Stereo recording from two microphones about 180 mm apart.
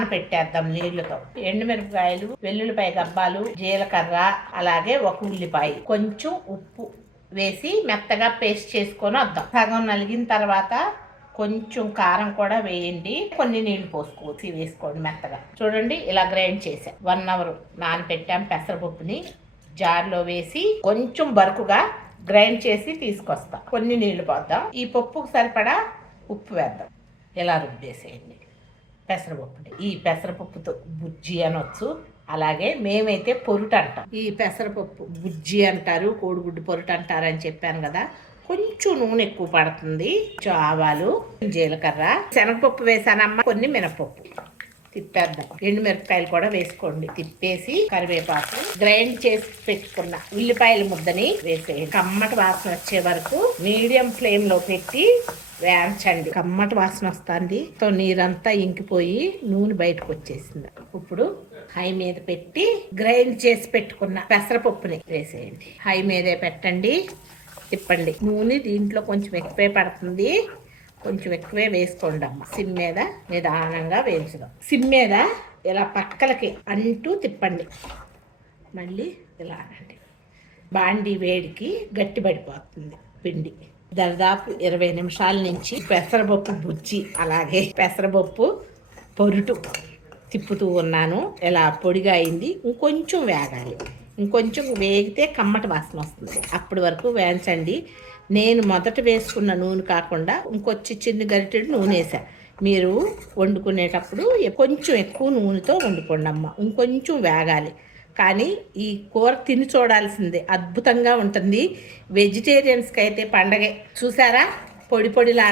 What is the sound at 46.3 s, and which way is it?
A woman's voice, 55° right (ahead or behind).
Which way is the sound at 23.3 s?
10° left (ahead or behind).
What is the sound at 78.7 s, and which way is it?
Speech, 45° right (ahead or behind).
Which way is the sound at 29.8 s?
5° right (ahead or behind).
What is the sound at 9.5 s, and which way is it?
A woman's voice, 5° left (ahead or behind).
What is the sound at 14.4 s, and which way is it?
A woman's voice, 15° left (ahead or behind).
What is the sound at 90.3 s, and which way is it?
Speech, 40° right (ahead or behind).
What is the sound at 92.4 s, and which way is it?
A woman's voice, 40° right (ahead or behind).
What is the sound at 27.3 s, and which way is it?
Speech, centre (ahead or behind).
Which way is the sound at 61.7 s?
50° right (ahead or behind).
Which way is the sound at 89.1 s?
40° right (ahead or behind).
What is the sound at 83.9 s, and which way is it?
Speech, 35° right (ahead or behind).